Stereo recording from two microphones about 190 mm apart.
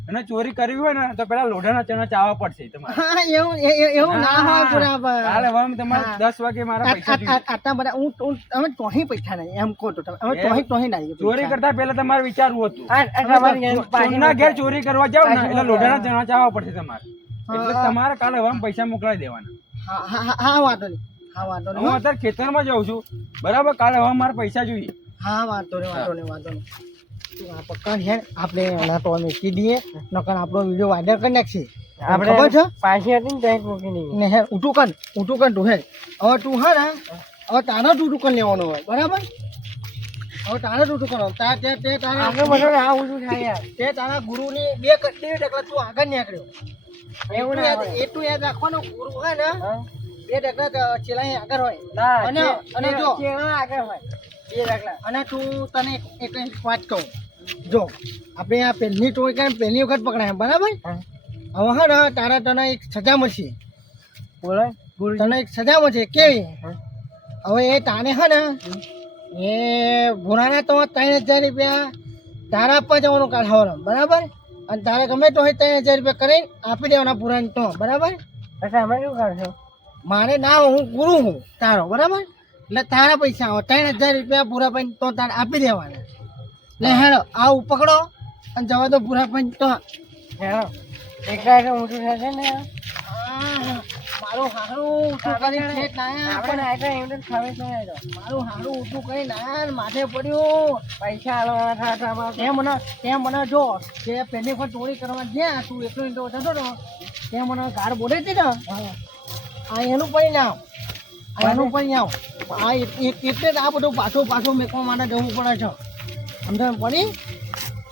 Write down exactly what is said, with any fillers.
અને ચોરી કરવી હોય ને તો પેલા લોઢાના ચણા ચાવવા પડશે તમારે. હા એવું એવું ના હોય બરાબર. કાલે હવે તમારે દસ વાગે મારા પૈસા જોઈએ. આટલા બધા હું અમે તોહી પૈસા નહીં એમ કહો તો અમે તોહી તોહી નહીં. ચોરી કરતા પહેલા તમારે વિચારવું હતું. ચોરના ઘેર ચોરી કરવા જાવ ને એટલે લોઢાના ચણા ચાવવા પડશે તમારે. એટલે તમારે કાલે હવે પૈસા મોકલાવી દેવાના. હા હા હા વાંધો નહીં. હા વાંધો નહીં. હું અત્યારે ખેતરમાં જાઉં છું બરાબર. કાલે હવે મારે પૈસા જોઈએ. હા વાંધો નહીં વાંધો નહીં વાંધો નહીં. પકડ હે આપણે એના તો મૂકી દઈએ નકર આપણો વિડીયો વાયરલ કરી નાખશે. આપણે ખબર છે પાછી હતી ને ત્યાં મૂકી દઈએ ને હે ઉઠું કર ઉઠું કર તું હે હવે તું હે ને હવે તારે જ ઉઠું કર લેવાનું હોય બરાબર. હવે તારે જ ઉઠું કરવાનું. તાર તે તે તારા આગળ બધો આ ઉઠું થાય યાર. તે તારા ગુરુની બે કટલી ટકલા તું આગળ નીકળ્યો એવું ના એટલું યાદ રાખવાનું. ગુરુ હે ને બે ટકલા ચેલા આગળ હોય અને અને જો ચેલા આગળ હોય બે ટકલા. અને તું તને એક વાત કહું જો આપણે આ પહેલી ટોળી કાંઈ પહેલી વખત પકડાય બરાબર. હવે હા ને તારા તને એક સજા મળશે. બોલો તને એક સજા મળશે કેવી. હવે એ તાને હા ને એ ભોરાના તો ત્રણ હજાર રૂપિયા તારા આપવા જવાનું કાઢવાનું બરાબર. અને તારે ગમે તો હોય ત્રણ હજાર રૂપિયા કરીને આપી દેવાના પુરાણ તો બરાબર. અચ્છા અમે શું કાઢશો મારે ના હું ગુરુ હું તારો બરાબર. એટલે તારા પૈસા આવે ત્રણ હજાર રૂપિયા પૂરા પાઈને તો તારે આપી દેવાના. એટલે હેડો આ પકડો અને જવા દો પૂરા પાઈને તો હેડો. એકલા એટલે ઊંચું થશે ને મારું હારું ઊંચું કરી આપણે એમ ખાવે તો મારું હારું ઊંચું કરી ના માથે પડ્યું પૈસા હાલવાના થયા. તે મને તે મને જો કે પહેલી વખત ચોરી કરવા જ્યાં તું એકલો ઇન્ટો થતો ને તે મને ગાડ બોલે હતી ને આ એનું પરિણામ એનું પરિણામ આ એટલે જ આ બધું પાછું પાછું મેકવા માટે જવું પડે છે. સમજ પડી.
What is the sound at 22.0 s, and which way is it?
Speech, 40° left (ahead or behind).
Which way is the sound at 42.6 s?
Centre (ahead or behind).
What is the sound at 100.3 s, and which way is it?
Speech, 10° left (ahead or behind).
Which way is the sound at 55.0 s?
10° left (ahead or behind).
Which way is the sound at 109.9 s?
15° left (ahead or behind).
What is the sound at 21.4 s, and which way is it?
Speech, 10° left (ahead or behind).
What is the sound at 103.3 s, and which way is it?
Speech, 25° left (ahead or behind).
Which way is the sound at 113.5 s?
25° left (ahead or behind).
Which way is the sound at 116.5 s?
20° left (ahead or behind).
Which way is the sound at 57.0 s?
35° right (ahead or behind).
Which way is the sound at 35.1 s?
20° left (ahead or behind).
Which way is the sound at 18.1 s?
40° left (ahead or behind).